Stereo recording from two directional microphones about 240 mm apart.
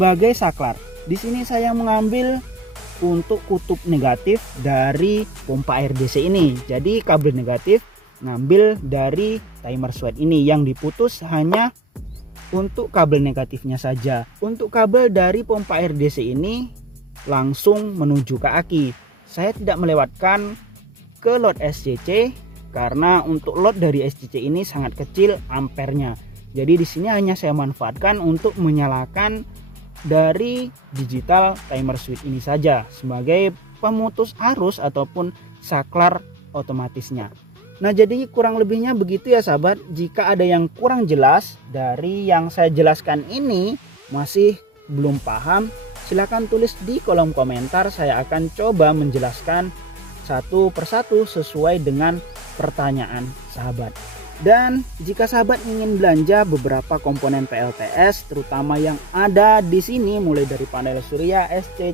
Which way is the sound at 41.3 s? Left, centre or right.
Right.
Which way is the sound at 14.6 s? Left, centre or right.
Right.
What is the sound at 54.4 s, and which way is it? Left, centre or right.
Speech, right.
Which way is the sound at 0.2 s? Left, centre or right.
Right.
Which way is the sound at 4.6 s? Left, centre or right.
Right.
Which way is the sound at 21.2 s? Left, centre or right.
Right.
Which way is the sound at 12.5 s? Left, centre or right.
Right.